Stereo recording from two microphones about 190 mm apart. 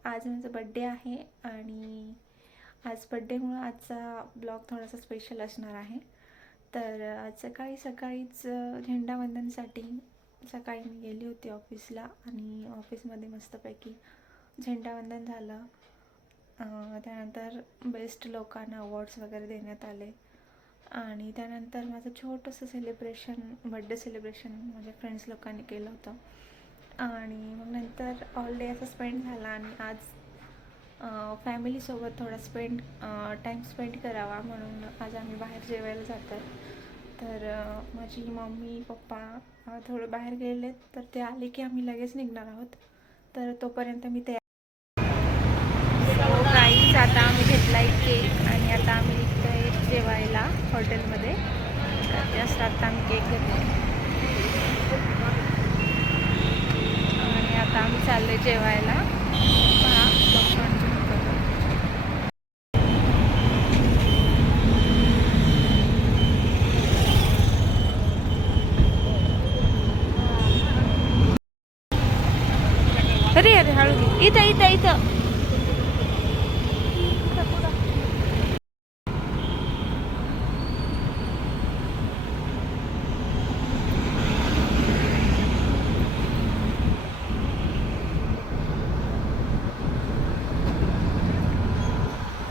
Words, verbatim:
आज माझा बड्डे आहे आणि आज बड्डेमुळं आजचा ब्लॉग थोडासा स्पेशल असणार आहे. तर आज सकाळी सकाळीच झेंडावंदनसाठी सकाळी मी गेली होती ऑफिसला आणि ऑफिसमध्ये मस्तपैकी झेंडावंदन झालं. त्यानंतर बेस्ट लोकांना अवॉर्ड्स वगैरे देण्यात आले आणि त्यानंतर माझं छोटंसं सेलिब्रेशन बड्डे सेलिब्रेशन माझ्या फ्रेंड्स लोकांनी केलं होतं आणि मग नंतर ऑल डे असं स्पेंड झाला आणि आज फॅमिलीसोबत थोडा स्पेंड टाईम स्पेंड करावा म्हणून आज आम्ही बाहेर जेवायला जातो. तर माझी मम्मी पप्पा थोडं बाहेर गेलेत तर ते आले की आम्ही लगेच निघणार आहोत. तर तोपर्यंत मी तयार गाईच आता आम्ही घेतला एक केक आणि आता आम्ही निघतोय जेवायला हॉटेलमध्ये. जस्ट आता आम्ही केक घेतला आणि आता आम्ही चाललोय जेवायला. अरे अरे हळू इथं इथं इथं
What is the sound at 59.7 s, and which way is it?
Vehicle, 45° left (ahead or behind).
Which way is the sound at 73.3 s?
15° right (ahead or behind).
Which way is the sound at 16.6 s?
5° left (ahead or behind).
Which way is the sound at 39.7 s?
5° left (ahead or behind).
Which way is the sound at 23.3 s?
Centre (ahead or behind).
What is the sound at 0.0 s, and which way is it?
Speech, 5° left (ahead or behind).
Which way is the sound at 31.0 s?
5° left (ahead or behind).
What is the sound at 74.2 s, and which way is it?
A woman's voice, 10° left (ahead or behind).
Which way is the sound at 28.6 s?
5° left (ahead or behind).